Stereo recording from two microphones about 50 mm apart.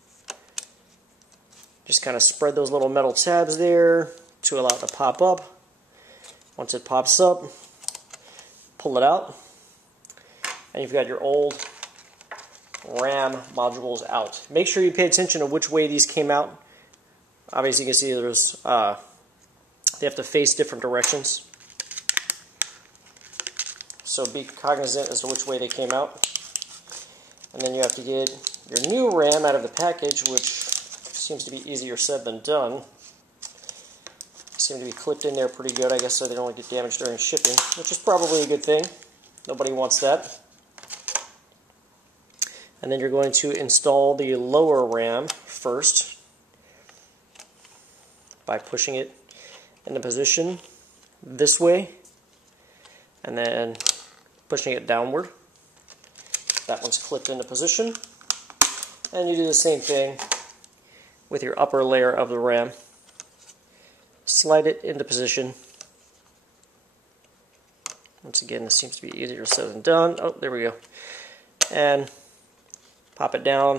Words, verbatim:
Just kind of spread those little metal tabs there to allow it to pop up. Once it pops up, pull it out, and you've got your old RAM modules out. Make sure you pay attention to which way these came out. Obviously, you can see there's uh, they have to face different directions. So be cognizant as to which way they came out. And then you have to get your new RAM out of the package, which seems to be easier said than done. Seem to be clipped in there pretty good, I guess, so they don't get damaged during shipping, which is probably a good thing. Nobody wants that. And then you're going to install the lower RAM first by pushing it into position this way and then pushing it downward. That one's clipped into position. And you do the same thing with your upper layer of the RAM. Slide it into position. Once again, this seems to be easier said than done. Oh, there we go. And pop it down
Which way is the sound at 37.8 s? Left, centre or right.
Right.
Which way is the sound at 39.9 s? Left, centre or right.
Right.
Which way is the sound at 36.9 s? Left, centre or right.
Right.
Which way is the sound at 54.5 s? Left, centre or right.
Right.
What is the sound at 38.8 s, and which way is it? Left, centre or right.
Speech, right.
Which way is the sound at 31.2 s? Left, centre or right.
Right.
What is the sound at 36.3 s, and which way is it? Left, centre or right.
Speech, right.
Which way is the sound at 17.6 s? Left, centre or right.
Right.